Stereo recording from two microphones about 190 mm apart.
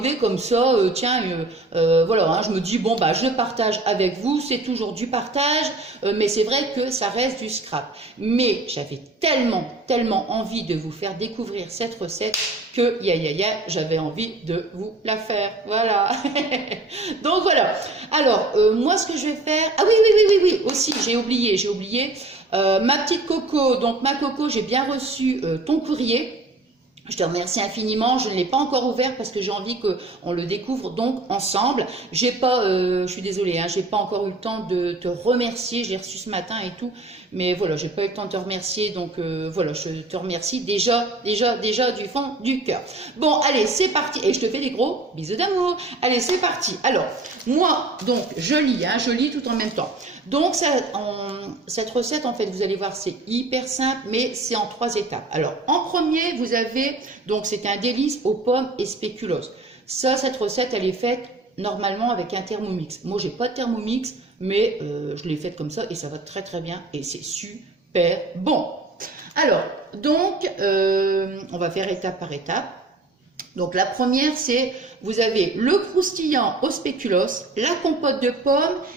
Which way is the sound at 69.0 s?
50° right (ahead or behind).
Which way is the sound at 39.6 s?
30° right (ahead or behind).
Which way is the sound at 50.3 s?
35° right (ahead or behind).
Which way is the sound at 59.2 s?
30° right (ahead or behind).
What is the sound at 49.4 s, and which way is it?
Speech, 50° right (ahead or behind).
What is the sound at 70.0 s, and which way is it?
A woman's voice, 50° right (ahead or behind).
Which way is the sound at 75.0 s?
35° right (ahead or behind).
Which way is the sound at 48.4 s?
65° right (ahead or behind).